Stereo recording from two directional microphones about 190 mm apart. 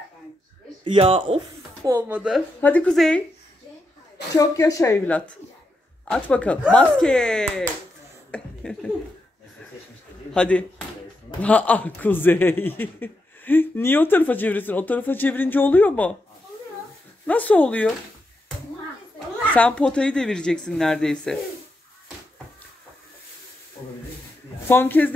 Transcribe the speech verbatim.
Ya of, olmadı. Hadi Kuzey. Çok yaşa evlat. Aç bakalım. Basket. Hadi. Ha, Kuzey. Niye o tarafa çeviriyorsun? O tarafa çevirince oluyor mu? Oluyor. Nasıl oluyor? Sen potayı devireceksin neredeyse. Son kez de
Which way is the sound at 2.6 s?
5° left (ahead or behind).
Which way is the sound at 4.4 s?
15° left (ahead or behind).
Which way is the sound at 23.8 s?
15° left (ahead or behind).